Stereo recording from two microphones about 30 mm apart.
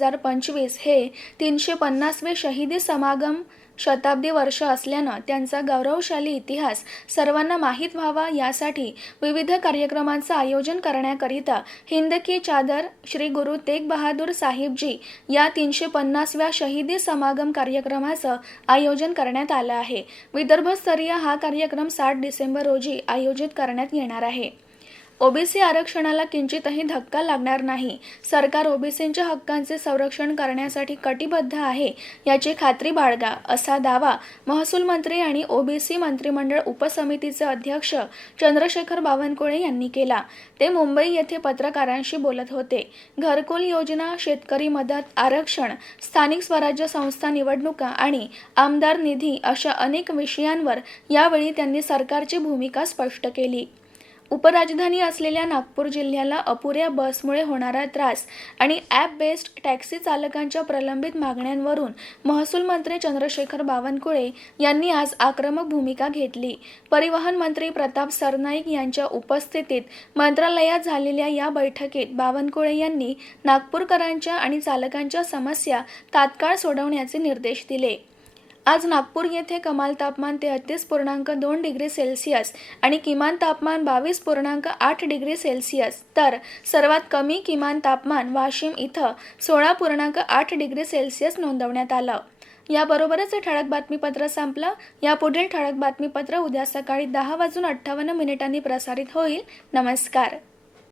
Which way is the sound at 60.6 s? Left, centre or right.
Left.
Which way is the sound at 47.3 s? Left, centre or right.
Centre.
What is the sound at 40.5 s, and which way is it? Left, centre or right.
A woman's voice, centre.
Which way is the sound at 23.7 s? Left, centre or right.
Centre.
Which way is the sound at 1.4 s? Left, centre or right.
Left.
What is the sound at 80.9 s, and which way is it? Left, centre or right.
A woman's voice, left.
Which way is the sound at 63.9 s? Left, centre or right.
Centre.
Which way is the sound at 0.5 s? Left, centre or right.
Centre.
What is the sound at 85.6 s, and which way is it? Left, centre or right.
A woman's voice, left.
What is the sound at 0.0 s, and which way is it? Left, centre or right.
Speech, left.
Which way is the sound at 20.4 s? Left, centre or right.
Left.